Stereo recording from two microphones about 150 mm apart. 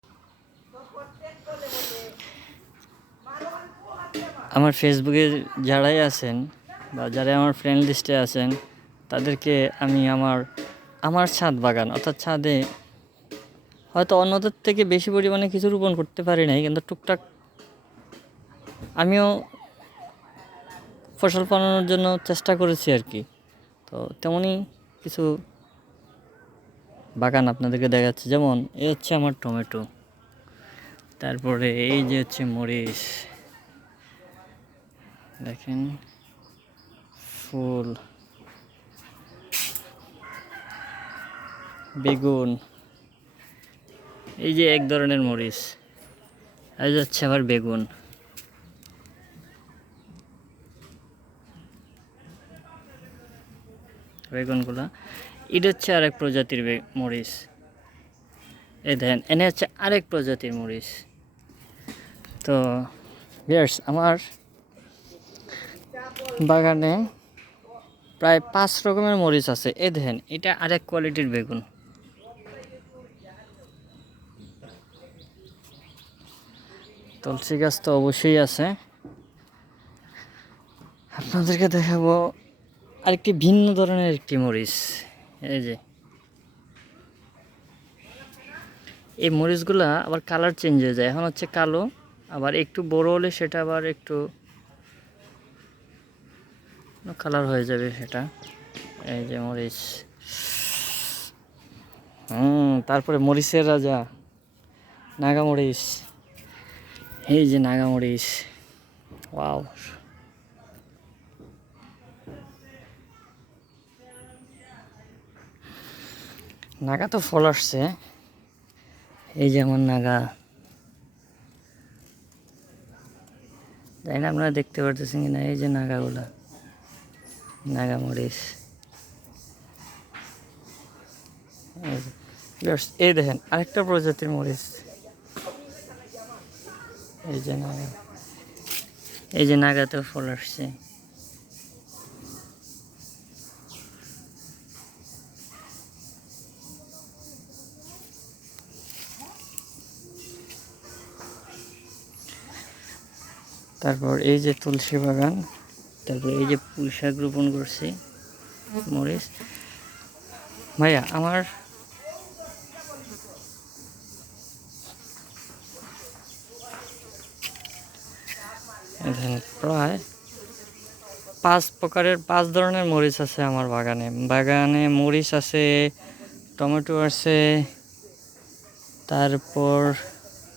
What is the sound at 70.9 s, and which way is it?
Speech, 10° left (ahead or behind).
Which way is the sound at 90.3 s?
20° left (ahead or behind).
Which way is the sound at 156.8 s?
15° left (ahead or behind).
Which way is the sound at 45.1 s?
20° left (ahead or behind).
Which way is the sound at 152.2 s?
15° left (ahead or behind).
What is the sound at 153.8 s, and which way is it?
Speech, 25° left (ahead or behind).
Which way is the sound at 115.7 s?
25° left (ahead or behind).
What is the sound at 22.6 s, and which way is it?
Speech, 35° left (ahead or behind).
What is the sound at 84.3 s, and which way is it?
Speech, 25° left (ahead or behind).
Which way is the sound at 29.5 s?
25° left (ahead or behind).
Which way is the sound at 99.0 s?
15° left (ahead or behind).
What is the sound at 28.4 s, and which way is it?
Speech, 40° left (ahead or behind).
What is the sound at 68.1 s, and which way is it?
Speech, 25° left (ahead or behind).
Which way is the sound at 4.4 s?
20° left (ahead or behind).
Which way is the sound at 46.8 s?
30° left (ahead or behind).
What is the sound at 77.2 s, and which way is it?
Speech, 20° left (ahead or behind).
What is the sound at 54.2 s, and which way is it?
Speech, 15° left (ahead or behind).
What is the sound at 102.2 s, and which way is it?
Speech, 25° left (ahead or behind).